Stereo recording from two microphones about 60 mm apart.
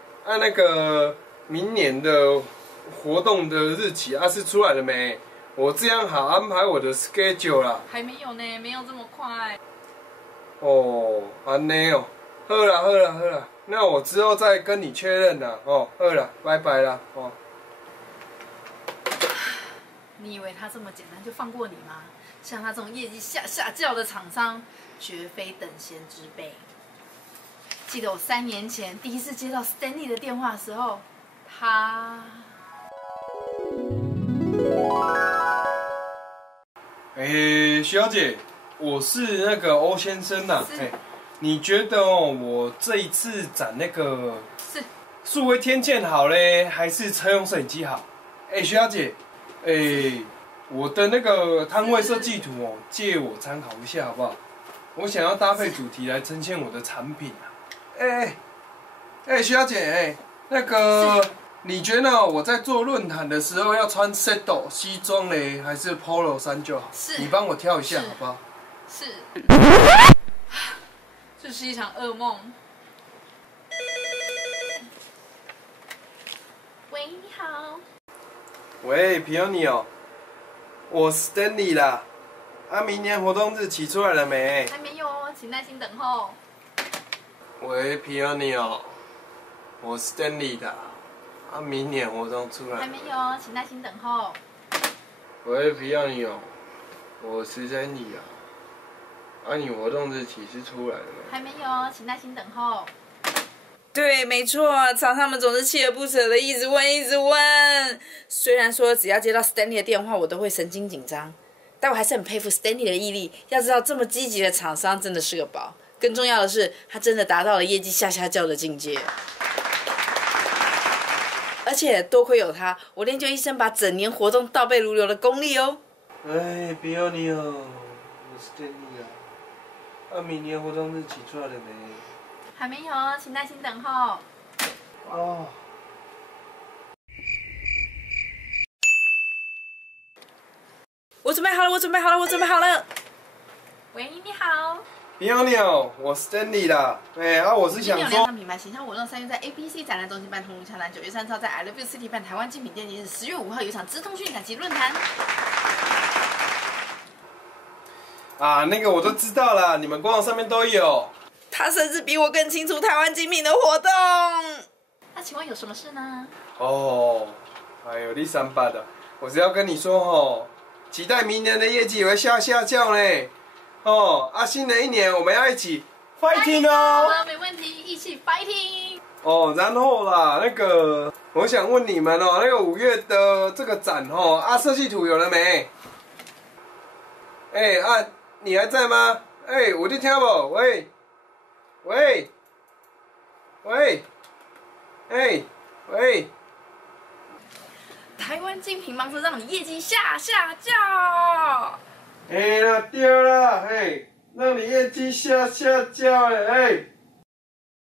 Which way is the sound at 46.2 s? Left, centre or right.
Centre.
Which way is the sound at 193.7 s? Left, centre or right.
Centre.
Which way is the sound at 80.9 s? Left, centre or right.
Centre.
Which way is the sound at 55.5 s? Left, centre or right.
Centre.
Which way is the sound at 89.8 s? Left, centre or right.
Centre.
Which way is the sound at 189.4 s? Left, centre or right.
Centre.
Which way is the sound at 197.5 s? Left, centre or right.
Centre.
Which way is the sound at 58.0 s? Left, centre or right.
Centre.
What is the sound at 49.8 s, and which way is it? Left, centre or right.
Speech, centre.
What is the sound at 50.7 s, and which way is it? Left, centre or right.
A man's voice, centre.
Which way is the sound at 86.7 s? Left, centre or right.
Centre.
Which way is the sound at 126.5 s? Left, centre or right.
Right.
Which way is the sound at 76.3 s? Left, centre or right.
Right.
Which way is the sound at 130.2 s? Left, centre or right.
Right.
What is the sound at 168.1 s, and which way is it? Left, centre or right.
A woman's voice, centre.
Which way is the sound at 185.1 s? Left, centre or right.
Centre.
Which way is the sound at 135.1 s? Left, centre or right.
Left.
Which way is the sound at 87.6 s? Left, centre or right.
Centre.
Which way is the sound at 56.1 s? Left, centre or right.
Centre.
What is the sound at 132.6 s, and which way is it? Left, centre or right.
A woman's voice, centre.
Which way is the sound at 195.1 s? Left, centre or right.
Centre.